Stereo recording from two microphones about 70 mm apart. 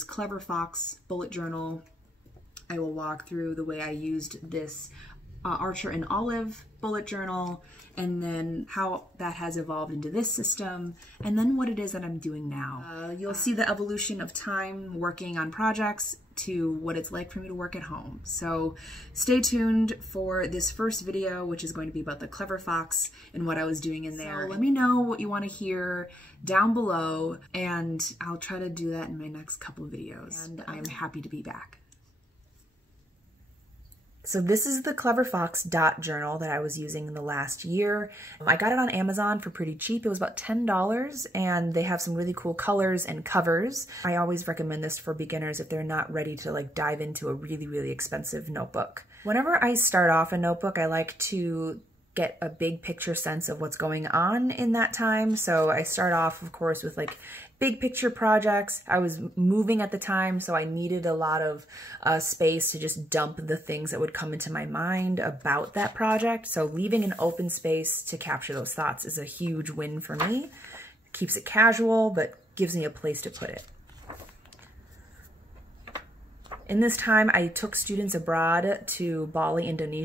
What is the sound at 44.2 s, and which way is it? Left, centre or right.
Speech, right.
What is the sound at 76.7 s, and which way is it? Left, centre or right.
Speech, right.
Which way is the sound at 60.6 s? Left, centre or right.
Right.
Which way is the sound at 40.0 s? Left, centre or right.
Right.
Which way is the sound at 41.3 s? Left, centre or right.
Right.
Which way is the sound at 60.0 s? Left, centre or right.
Right.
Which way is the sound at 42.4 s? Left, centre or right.
Right.